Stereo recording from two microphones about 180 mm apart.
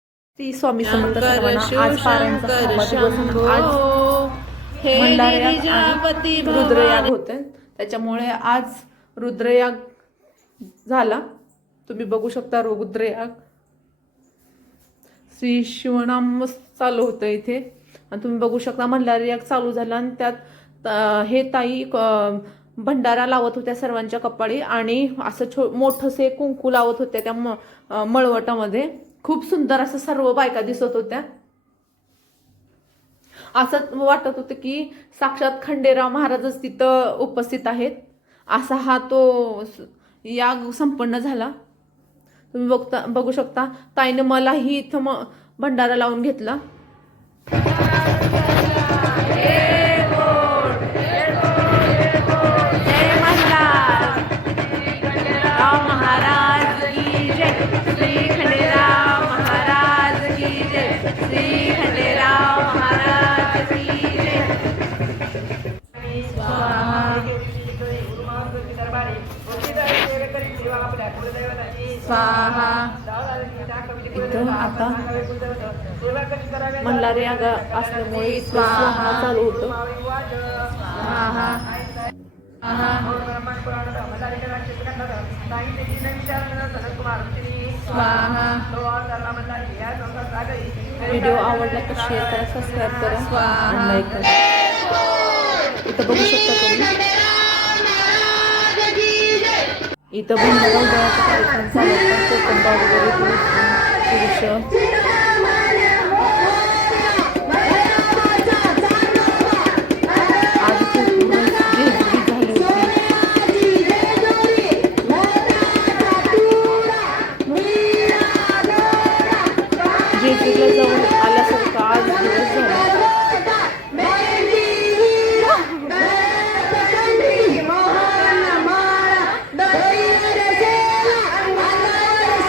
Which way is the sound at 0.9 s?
30° right (ahead or behind).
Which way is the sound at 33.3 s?
5° right (ahead or behind).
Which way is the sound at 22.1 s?
5° right (ahead or behind).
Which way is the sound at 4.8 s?
30° right (ahead or behind).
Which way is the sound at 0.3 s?
10° left (ahead or behind).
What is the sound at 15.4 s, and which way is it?
A woman's voice, 5° right (ahead or behind).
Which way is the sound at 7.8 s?
Centre (ahead or behind).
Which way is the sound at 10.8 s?
Centre (ahead or behind).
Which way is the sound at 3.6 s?
35° right (ahead or behind).